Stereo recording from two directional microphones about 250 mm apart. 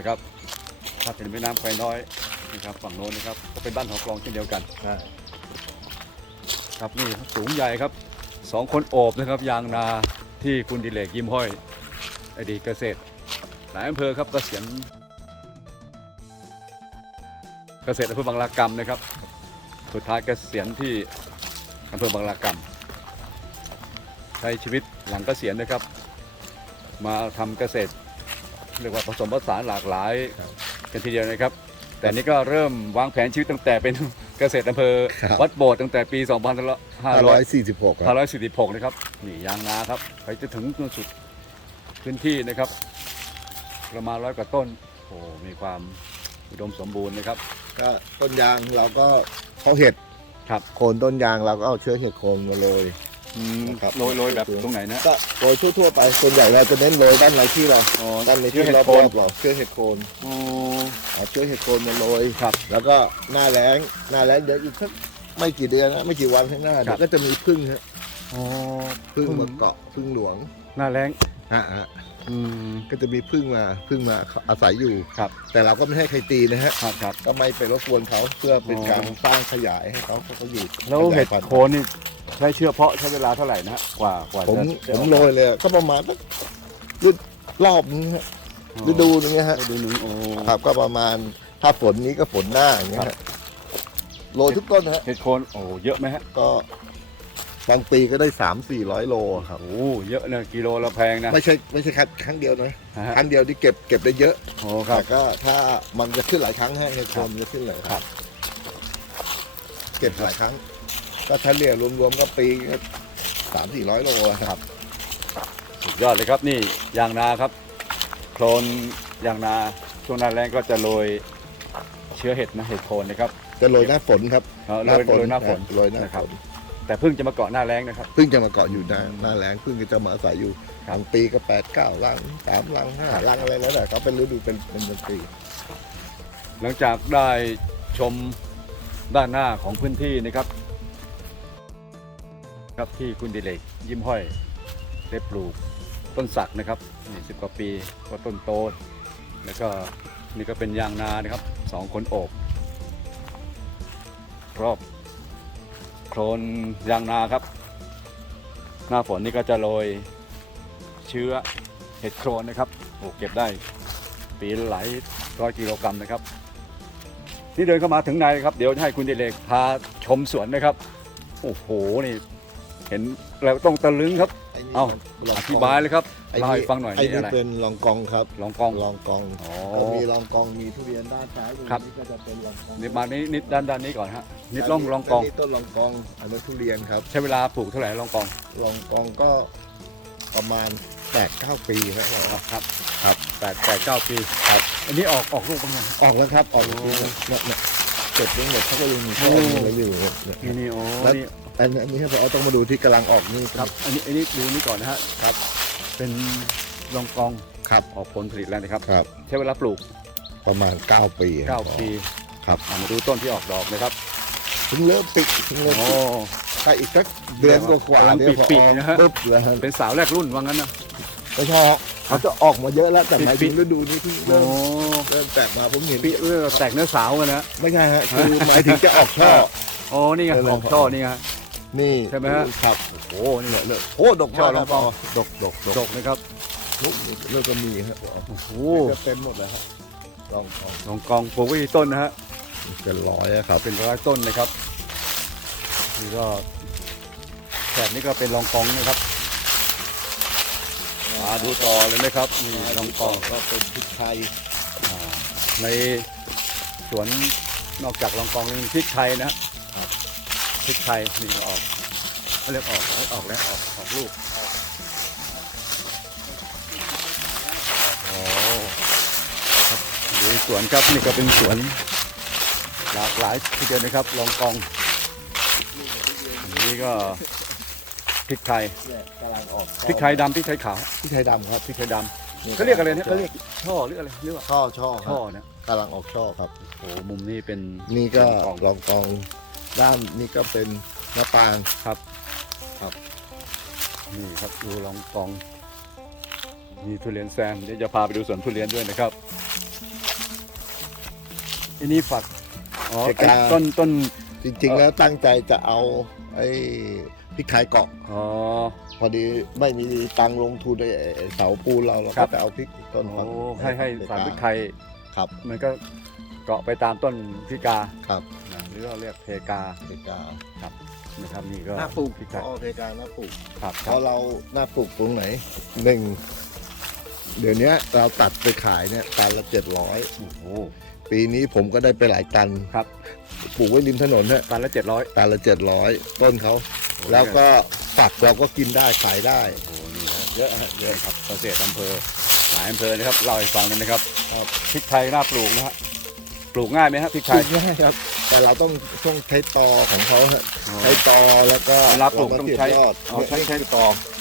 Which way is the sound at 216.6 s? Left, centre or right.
Right.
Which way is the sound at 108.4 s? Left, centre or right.
Centre.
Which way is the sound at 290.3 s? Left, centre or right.
Left.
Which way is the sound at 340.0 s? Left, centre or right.
Left.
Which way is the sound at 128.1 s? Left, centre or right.
Left.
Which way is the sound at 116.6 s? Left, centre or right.
Left.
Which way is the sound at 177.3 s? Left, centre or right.
Right.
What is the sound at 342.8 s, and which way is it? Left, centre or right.
Speech, centre.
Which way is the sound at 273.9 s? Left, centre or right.
Centre.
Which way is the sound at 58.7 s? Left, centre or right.
Right.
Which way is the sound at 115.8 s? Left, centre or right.
Left.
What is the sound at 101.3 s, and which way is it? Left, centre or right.
Speech, left.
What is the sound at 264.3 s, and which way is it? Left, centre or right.
Music, centre.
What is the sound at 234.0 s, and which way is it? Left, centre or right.
Speech, left.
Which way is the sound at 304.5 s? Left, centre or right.
Left.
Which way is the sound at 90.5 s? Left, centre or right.
Centre.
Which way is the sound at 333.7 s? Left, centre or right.
Left.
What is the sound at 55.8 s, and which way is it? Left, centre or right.
Speech, right.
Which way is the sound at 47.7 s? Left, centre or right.
Right.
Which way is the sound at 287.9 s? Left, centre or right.
Left.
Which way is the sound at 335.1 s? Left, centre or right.
Left.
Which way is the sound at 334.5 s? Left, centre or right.
Centre.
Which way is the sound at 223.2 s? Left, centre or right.
Left.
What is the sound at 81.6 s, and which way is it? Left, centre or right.
Speech, centre.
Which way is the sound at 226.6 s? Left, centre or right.
Centre.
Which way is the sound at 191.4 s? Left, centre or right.
Right.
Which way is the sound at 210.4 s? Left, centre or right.
Right.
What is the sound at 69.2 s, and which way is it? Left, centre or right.
Speech, left.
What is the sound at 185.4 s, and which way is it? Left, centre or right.
Speech, right.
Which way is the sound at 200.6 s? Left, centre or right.
Centre.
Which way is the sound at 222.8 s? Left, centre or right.
Left.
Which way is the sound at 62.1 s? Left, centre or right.
Centre.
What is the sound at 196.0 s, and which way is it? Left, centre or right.
Speech, right.